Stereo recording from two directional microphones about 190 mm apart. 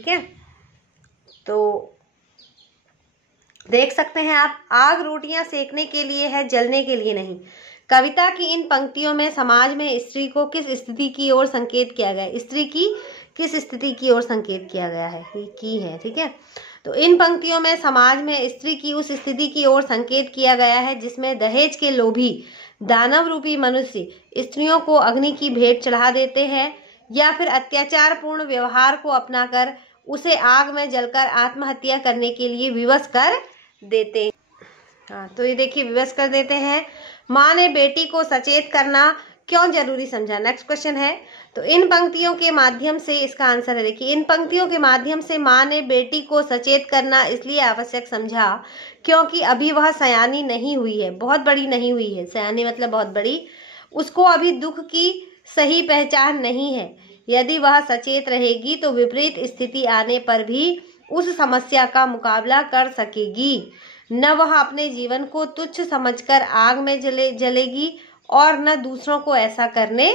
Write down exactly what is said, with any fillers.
ठीक है। तो देख सकते हैं आप, आग रोटियां सेकने के लिए है, जलने के लिए नहीं। कविता की इन पंक्तियों में समाज में स्त्री को किस स्थिति की ओर संकेत किया गया है? स्त्री की किस स्थिति की ओर संकेत किया गया है? की है, ठीक है। तो इन पंक्तियों में समाज में स्त्री की उस स्थिति की ओर संकेत किया गया है जिसमें दहेज के लोभी दानव रूपी मनुष्य स्त्रियों को अग्नि की भेंट चढ़ा देते हैं या फिर अत्याचार पूर्ण व्यवहार को अपनाकर उसे आग में जलकर आत्महत्या करने के लिए विवश कर देते हैं। हाँ, तो ये देखिए, विवश कर देते हैं। माँ ने बेटी को सचेत करना क्यों जरूरी समझा? नेक्स्ट क्वेश्चन है। तो इन पंक्तियों के माध्यम से, इसका आंसर है देखिए, इन पंक्तियों के माध्यम से माँ ने बेटी को सचेत करना इसलिए आवश्यक समझा क्योंकि अभी वह सयानी नहीं हुई है, बहुत बड़ी नहीं हुई है। सयानी मतलब बहुत बड़ी। उसको अभी दुख की सही पहचान नहीं है। यदि वह सचेत रहेगी तो विपरीत स्थिति आने पर भी उस समस्या का मुकाबला कर सकेगी। न वह अपने जीवन को तुच्छ समझकर आग में जले जलेगी और न दूसरों को ऐसा करने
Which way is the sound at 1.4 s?
15° left (ahead or behind).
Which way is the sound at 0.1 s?
10° left (ahead or behind).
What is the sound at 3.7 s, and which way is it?
A woman's voice, 15° left (ahead or behind).